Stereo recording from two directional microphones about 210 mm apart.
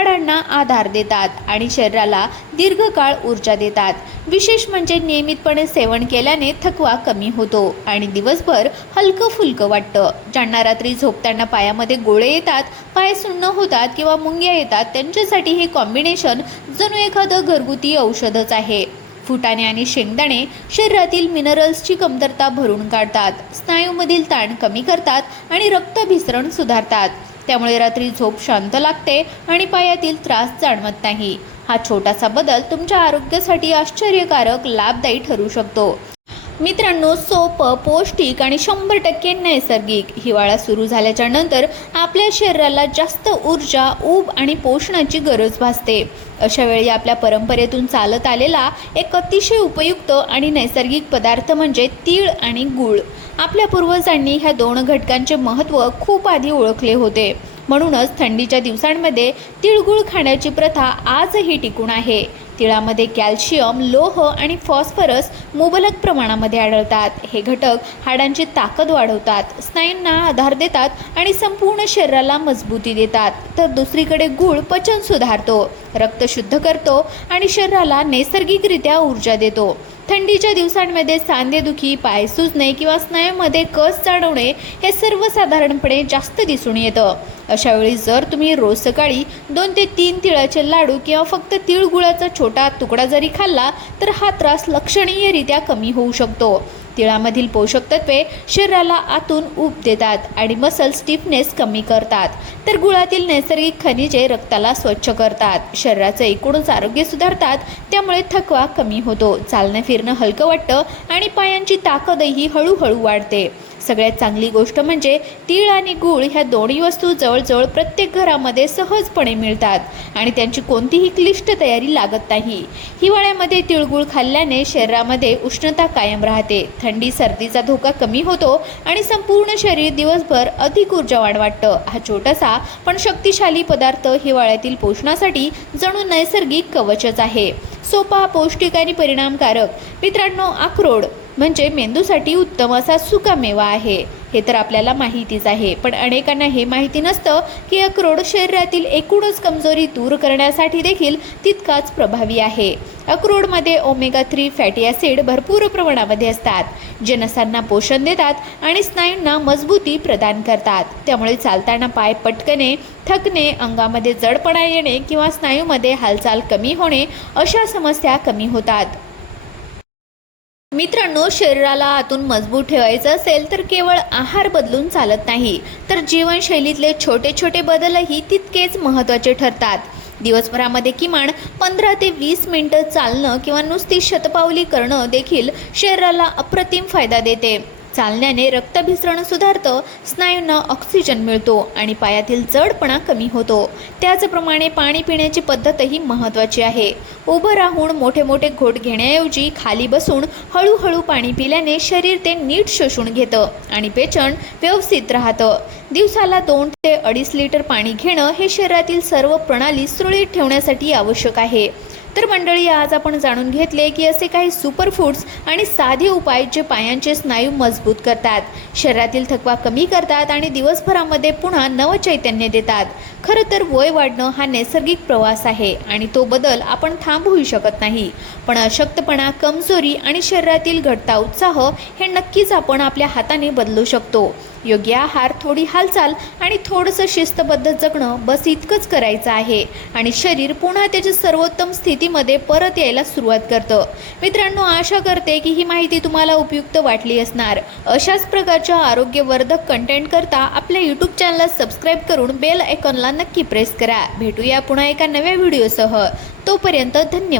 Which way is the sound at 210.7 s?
40° left (ahead or behind).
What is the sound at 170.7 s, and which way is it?
A woman's voice, 40° left (ahead or behind).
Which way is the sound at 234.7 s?
45° left (ahead or behind).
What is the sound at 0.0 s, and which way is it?
A woman's voice, 35° left (ahead or behind).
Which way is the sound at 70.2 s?
35° left (ahead or behind).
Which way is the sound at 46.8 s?
35° left (ahead or behind).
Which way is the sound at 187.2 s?
40° left (ahead or behind).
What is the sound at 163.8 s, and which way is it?
A woman's voice, 40° left (ahead or behind).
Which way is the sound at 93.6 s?
35° left (ahead or behind).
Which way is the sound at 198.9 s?
40° left (ahead or behind).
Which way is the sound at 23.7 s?
30° left (ahead or behind).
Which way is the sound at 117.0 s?
35° left (ahead or behind).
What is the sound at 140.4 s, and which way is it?
A woman's voice, 35° left (ahead or behind).